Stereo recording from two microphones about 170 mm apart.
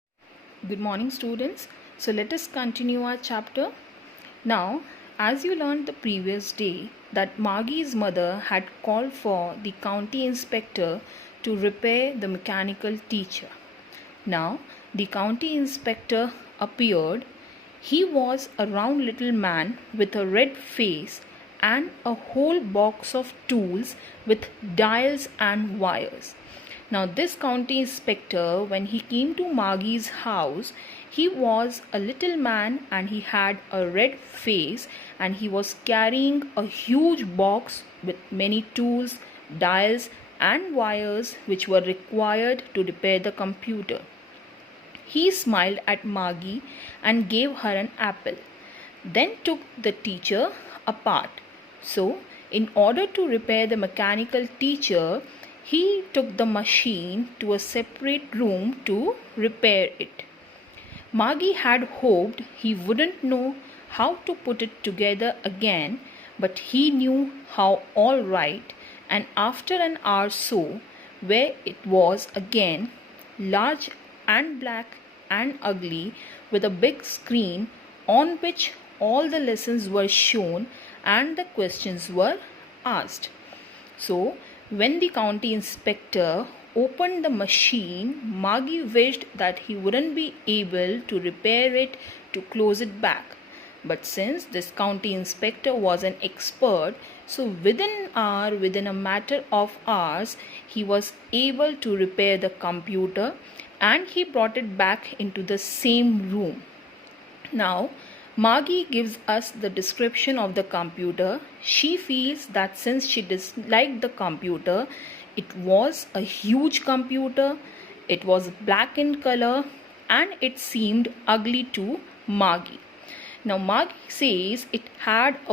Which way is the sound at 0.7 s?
15° left (ahead or behind).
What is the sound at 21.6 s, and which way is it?
Speech, 10° left (ahead or behind).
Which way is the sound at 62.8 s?
10° left (ahead or behind).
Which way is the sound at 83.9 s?
10° left (ahead or behind).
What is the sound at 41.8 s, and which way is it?
Speech, 10° left (ahead or behind).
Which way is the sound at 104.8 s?
10° left (ahead or behind).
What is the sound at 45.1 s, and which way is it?
Speech, 10° left (ahead or behind).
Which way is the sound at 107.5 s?
10° left (ahead or behind).